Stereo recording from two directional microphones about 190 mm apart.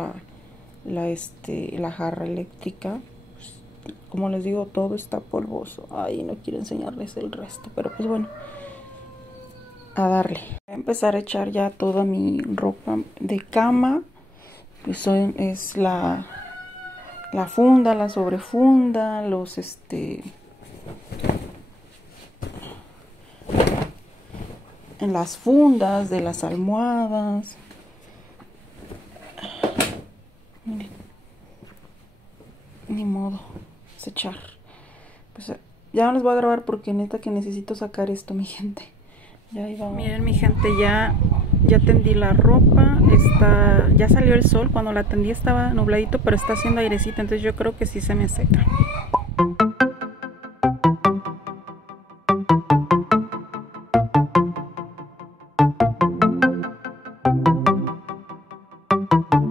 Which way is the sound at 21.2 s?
60° left (ahead or behind).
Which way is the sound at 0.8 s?
5° left (ahead or behind).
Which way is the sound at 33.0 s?
15° left (ahead or behind).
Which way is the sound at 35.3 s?
5° left (ahead or behind).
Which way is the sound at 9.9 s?
10° left (ahead or behind).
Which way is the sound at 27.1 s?
15° left (ahead or behind).